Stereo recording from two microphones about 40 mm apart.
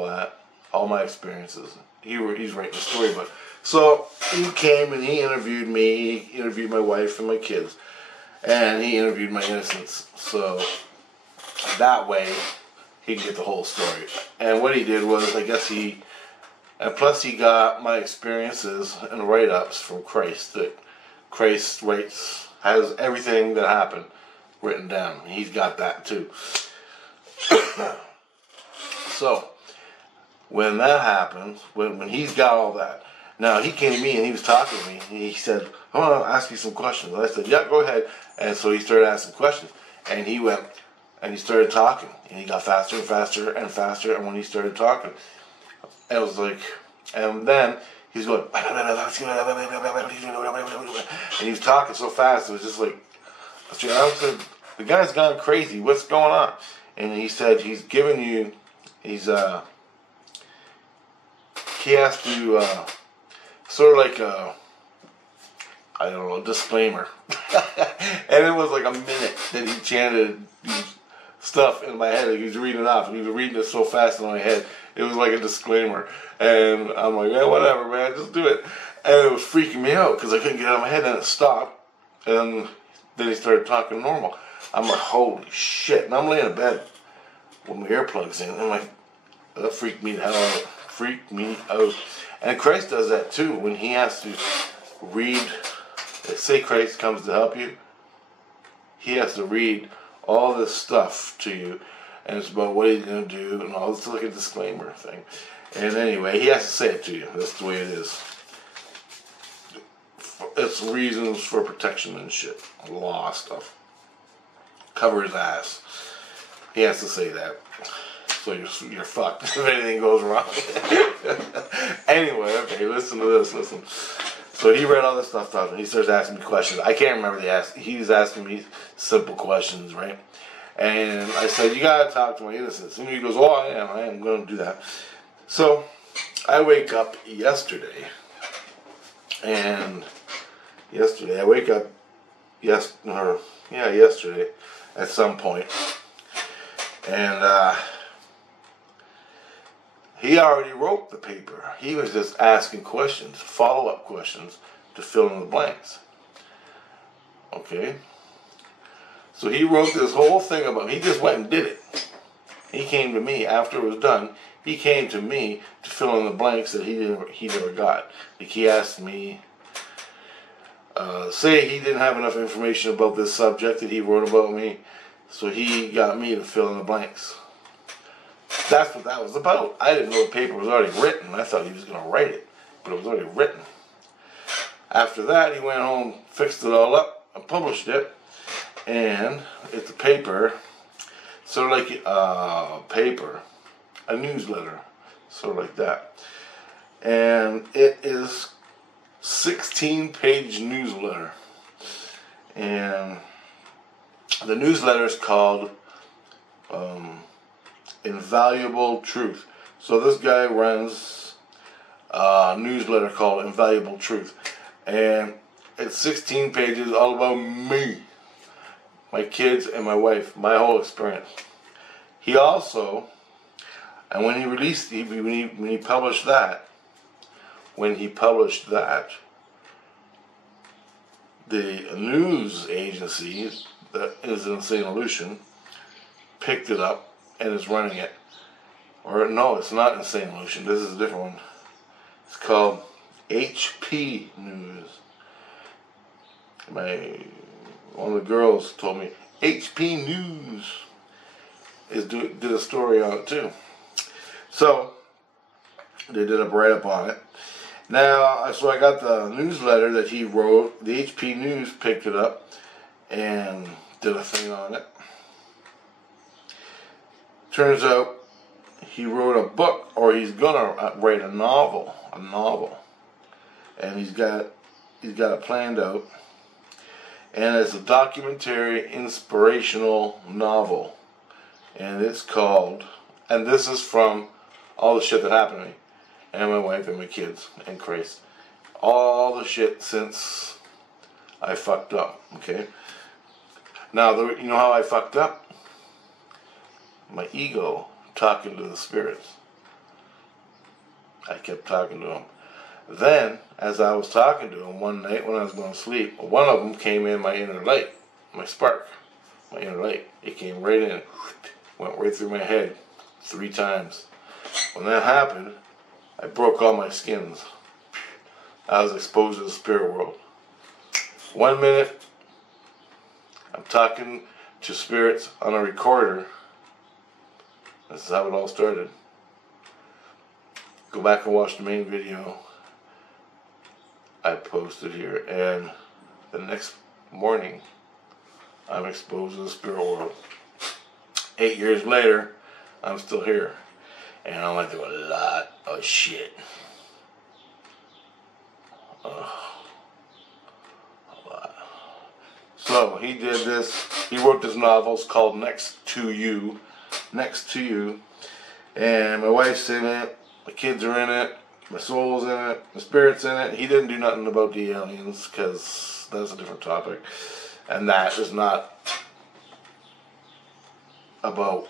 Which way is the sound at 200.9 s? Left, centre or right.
Right.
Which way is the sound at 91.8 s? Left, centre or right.
Centre.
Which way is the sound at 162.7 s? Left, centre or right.
Right.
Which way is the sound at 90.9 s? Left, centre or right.
Right.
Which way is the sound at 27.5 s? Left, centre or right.
Centre.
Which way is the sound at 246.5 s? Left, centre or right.
Right.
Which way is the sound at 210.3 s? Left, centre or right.
Centre.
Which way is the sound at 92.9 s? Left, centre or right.
Right.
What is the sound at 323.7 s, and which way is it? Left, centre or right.
Speech, centre.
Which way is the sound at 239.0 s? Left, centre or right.
Right.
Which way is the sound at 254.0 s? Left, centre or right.
Right.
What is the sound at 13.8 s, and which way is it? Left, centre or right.
Speech, centre.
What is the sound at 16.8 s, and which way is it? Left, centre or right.
Speech, right.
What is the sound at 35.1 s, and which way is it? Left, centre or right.
Speech, right.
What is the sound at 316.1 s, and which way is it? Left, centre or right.
Speech, centre.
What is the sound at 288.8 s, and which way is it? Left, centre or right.
Speech, centre.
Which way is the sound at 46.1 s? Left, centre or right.
Centre.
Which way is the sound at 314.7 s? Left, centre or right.
Centre.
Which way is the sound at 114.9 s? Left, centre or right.
Right.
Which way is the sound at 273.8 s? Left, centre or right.
Right.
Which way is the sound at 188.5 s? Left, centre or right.
Centre.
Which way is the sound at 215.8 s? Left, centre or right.
Right.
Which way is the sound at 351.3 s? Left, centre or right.
Right.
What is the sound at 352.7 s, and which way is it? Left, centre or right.
Rub, centre.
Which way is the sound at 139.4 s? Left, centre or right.
Centre.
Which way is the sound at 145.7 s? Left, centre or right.
Centre.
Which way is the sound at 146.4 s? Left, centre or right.
Right.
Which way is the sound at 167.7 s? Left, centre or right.
Right.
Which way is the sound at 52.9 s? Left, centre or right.
Centre.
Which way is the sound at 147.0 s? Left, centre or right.
Right.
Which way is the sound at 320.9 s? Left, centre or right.
Right.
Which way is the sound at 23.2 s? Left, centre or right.
Right.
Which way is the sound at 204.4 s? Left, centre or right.
Right.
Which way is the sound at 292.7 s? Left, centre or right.
Right.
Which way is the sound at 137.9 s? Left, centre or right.
Centre.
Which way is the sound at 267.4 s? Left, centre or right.
Right.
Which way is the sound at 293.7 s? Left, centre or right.
Right.